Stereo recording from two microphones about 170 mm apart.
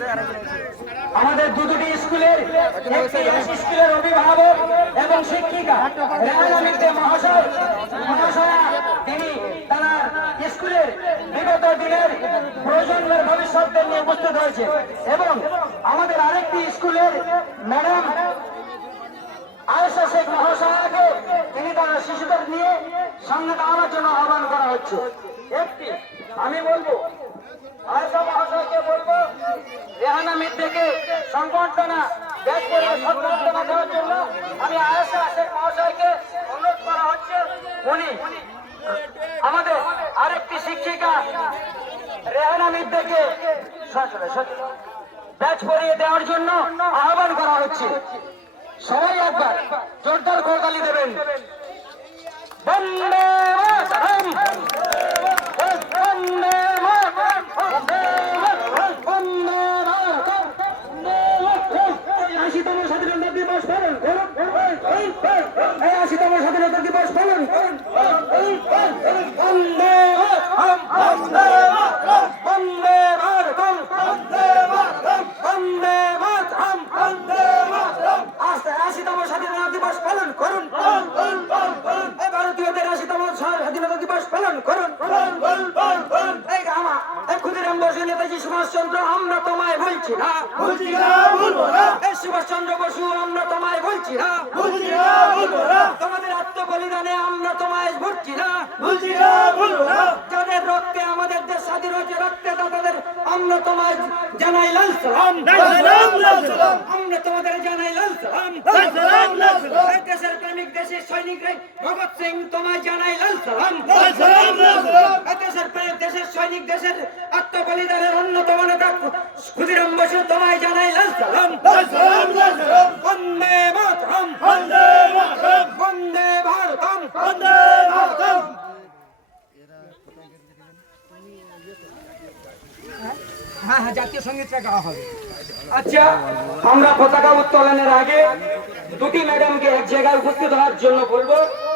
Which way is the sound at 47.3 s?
15° right (ahead or behind).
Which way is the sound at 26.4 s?
15° left (ahead or behind).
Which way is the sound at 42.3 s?
15° right (ahead or behind).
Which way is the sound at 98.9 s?
15° right (ahead or behind).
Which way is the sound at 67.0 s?
65° right (ahead or behind).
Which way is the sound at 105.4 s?
70° right (ahead or behind).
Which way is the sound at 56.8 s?
5° left (ahead or behind).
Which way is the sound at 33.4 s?
Centre (ahead or behind).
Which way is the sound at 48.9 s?
25° right (ahead or behind).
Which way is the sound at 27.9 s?
10° left (ahead or behind).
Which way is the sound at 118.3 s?
55° right (ahead or behind).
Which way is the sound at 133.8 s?
50° right (ahead or behind).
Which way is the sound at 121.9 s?
50° right (ahead or behind).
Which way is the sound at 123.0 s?
40° right (ahead or behind).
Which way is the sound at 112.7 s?
60° right (ahead or behind).